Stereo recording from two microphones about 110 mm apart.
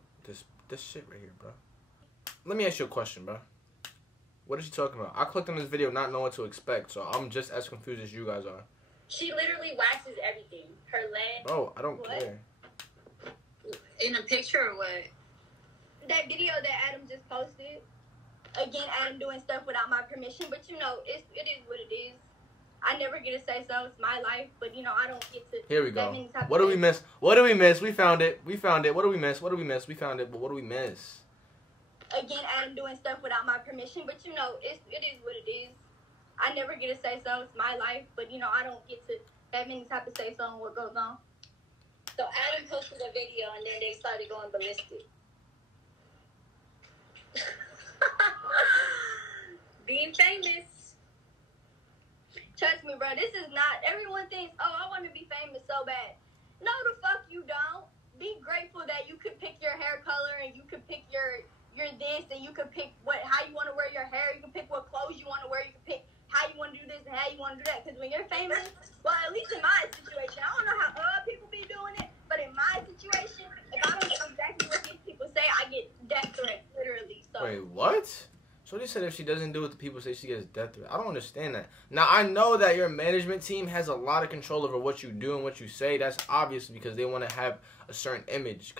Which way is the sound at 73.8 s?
10° right (ahead or behind).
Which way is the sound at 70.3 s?
35° right (ahead or behind).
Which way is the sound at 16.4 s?
10° right (ahead or behind).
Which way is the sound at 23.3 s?
10° right (ahead or behind).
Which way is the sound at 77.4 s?
15° left (ahead or behind).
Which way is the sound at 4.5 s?
15° left (ahead or behind).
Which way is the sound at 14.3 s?
10° right (ahead or behind).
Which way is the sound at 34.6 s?
55° left (ahead or behind).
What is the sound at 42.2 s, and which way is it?
A woman's voice, 10° right (ahead or behind).